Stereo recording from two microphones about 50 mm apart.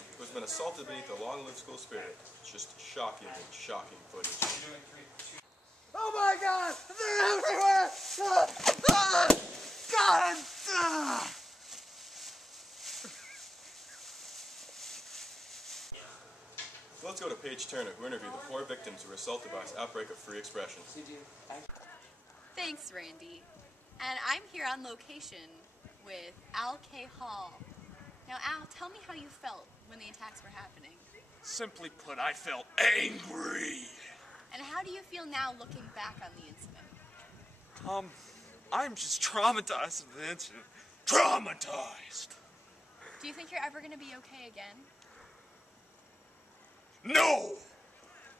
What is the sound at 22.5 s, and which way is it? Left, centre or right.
A woman's voice, centre.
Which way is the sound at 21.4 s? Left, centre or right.
Left.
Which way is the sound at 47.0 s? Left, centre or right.
Centre.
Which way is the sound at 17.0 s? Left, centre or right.
Centre.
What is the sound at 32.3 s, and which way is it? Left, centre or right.
A man's voice, centre.